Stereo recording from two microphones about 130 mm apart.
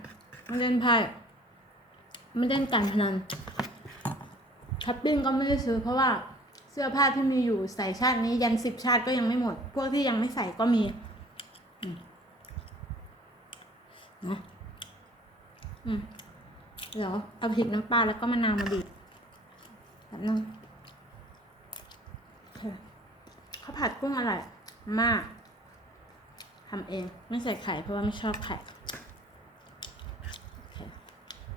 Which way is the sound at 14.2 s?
40° left (ahead or behind).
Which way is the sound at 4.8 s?
35° left (ahead or behind).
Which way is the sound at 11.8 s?
45° left (ahead or behind).